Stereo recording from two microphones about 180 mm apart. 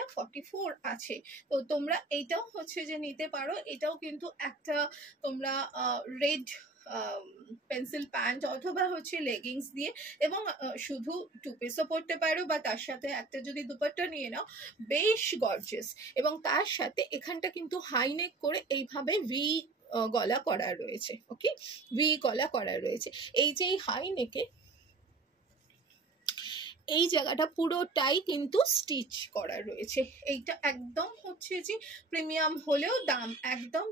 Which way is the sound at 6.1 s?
5° left (ahead or behind).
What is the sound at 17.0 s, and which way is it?
A woman's voice, 25° left (ahead or behind).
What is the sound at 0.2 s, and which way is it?
Speech, 45° right (ahead or behind).